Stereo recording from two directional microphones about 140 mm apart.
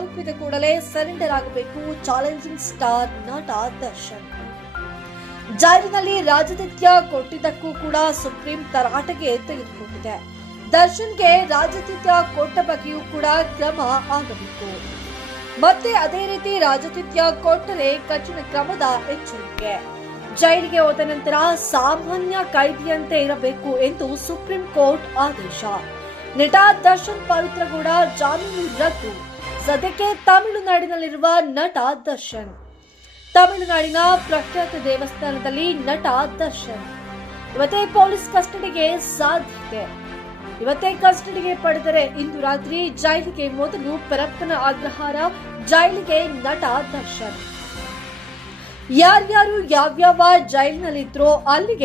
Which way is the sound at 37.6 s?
10° left (ahead or behind).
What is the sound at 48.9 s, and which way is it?
A woman's voice, 15° left (ahead or behind).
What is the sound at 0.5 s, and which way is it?
A woman's voice, 10° left (ahead or behind).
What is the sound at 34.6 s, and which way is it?
A woman's voice, 5° left (ahead or behind).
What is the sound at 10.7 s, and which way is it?
A woman's voice, 20° left (ahead or behind).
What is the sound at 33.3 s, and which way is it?
A woman's voice, 15° left (ahead or behind).